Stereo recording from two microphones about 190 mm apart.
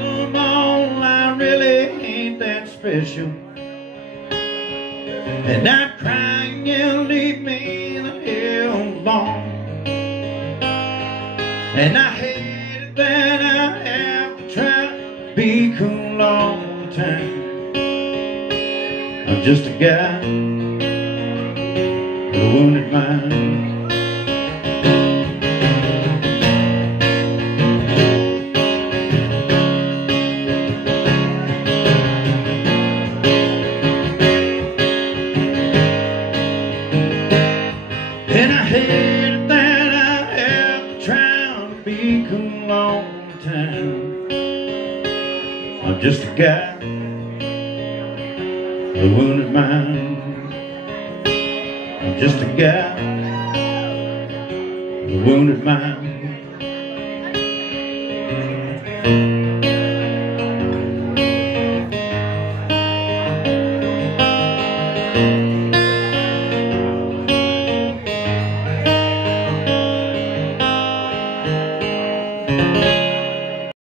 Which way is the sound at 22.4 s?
45° left (ahead or behind).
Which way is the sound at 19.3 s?
45° left (ahead or behind).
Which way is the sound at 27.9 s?
50° left (ahead or behind).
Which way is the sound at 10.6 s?
50° left (ahead or behind).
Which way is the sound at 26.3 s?
50° left (ahead or behind).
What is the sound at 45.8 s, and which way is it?
Speech, 45° left (ahead or behind).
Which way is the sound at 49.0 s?
50° left (ahead or behind).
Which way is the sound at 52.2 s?
45° left (ahead or behind).